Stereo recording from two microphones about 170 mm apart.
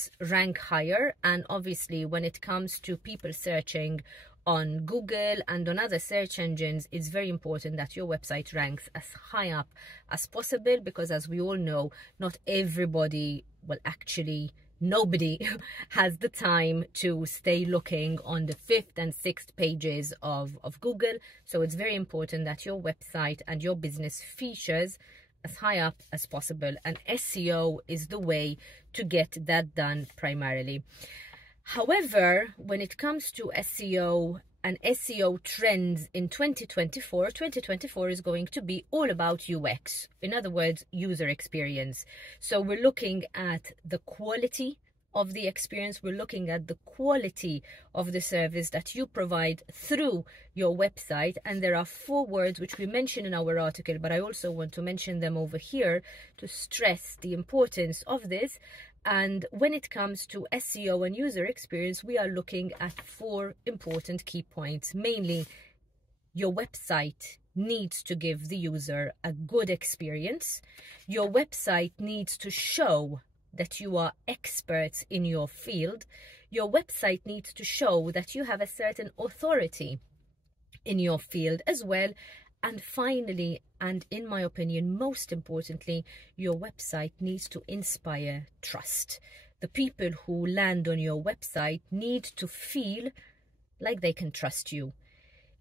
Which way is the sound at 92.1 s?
15° right (ahead or behind).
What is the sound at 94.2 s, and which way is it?
Speech, 30° right (ahead or behind).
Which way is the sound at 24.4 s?
15° right (ahead or behind).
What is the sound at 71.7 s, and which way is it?
Speech, 15° right (ahead or behind).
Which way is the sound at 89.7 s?
10° right (ahead or behind).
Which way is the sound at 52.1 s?
25° right (ahead or behind).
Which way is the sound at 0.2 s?
15° right (ahead or behind).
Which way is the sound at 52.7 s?
15° right (ahead or behind).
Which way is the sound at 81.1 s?
10° right (ahead or behind).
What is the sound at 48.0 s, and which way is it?
Speech, 10° right (ahead or behind).